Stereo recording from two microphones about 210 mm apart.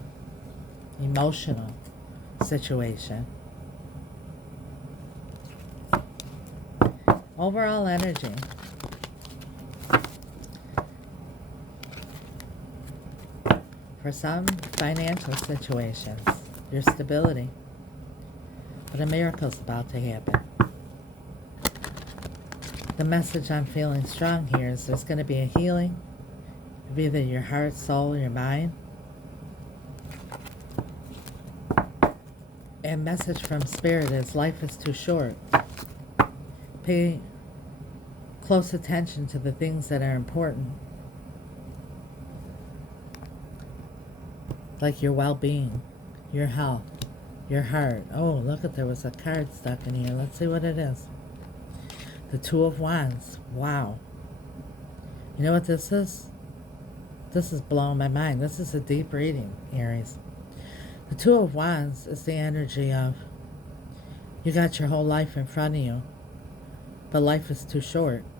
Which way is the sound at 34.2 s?
40° left (ahead or behind).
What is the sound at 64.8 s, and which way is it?
Speech, 45° left (ahead or behind).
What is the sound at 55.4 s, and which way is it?
Speech, 45° left (ahead or behind).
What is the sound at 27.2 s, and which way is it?
Speech, 70° left (ahead or behind).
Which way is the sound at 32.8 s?
65° left (ahead or behind).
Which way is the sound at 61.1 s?
45° left (ahead or behind).